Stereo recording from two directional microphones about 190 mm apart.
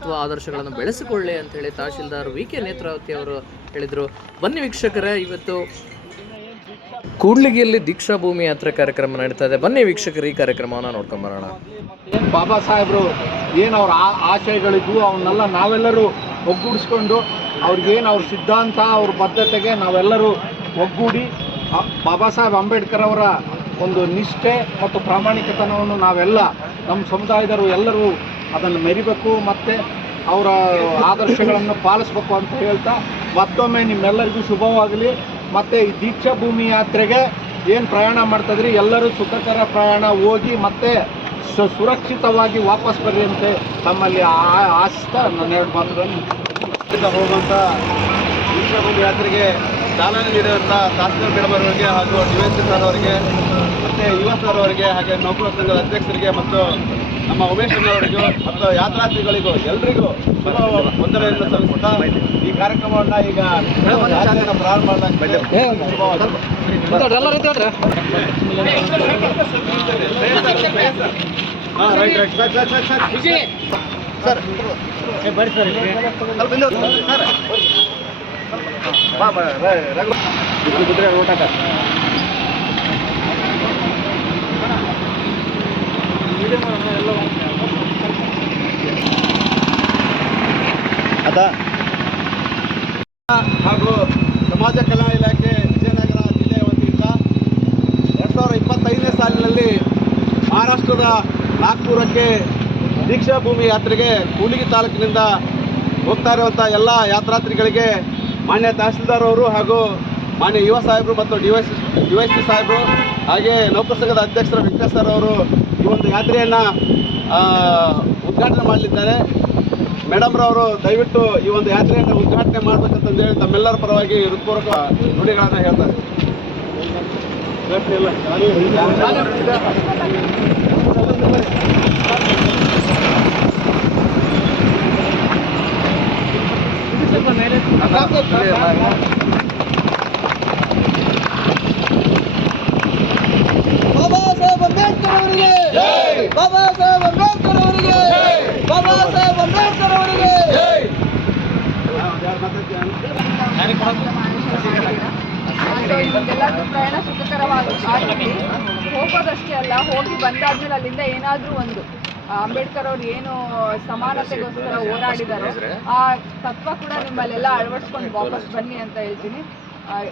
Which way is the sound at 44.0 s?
35° left (ahead or behind).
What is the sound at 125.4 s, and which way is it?
Speech, 30° left (ahead or behind).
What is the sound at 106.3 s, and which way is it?
Speech, 20° left (ahead or behind).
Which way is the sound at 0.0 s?
5° left (ahead or behind).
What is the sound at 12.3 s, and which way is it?
Speech, 30° left (ahead or behind).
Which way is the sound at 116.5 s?
20° left (ahead or behind).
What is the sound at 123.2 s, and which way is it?
Speech, 20° left (ahead or behind).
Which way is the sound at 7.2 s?
20° left (ahead or behind).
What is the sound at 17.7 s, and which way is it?
Speech, 30° left (ahead or behind).